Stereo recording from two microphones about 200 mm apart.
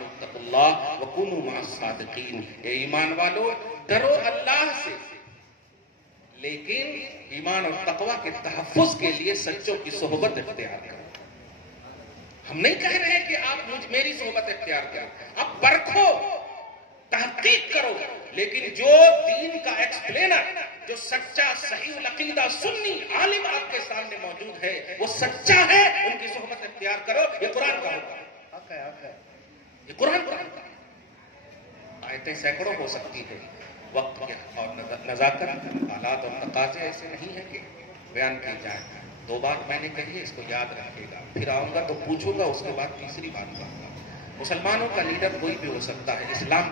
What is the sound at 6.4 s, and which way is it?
A man's voice, 40° left (ahead or behind).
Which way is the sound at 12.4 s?
40° left (ahead or behind).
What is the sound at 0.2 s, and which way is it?
A man's voice, 40° left (ahead or behind).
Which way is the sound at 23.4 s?
45° left (ahead or behind).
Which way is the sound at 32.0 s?
40° left (ahead or behind).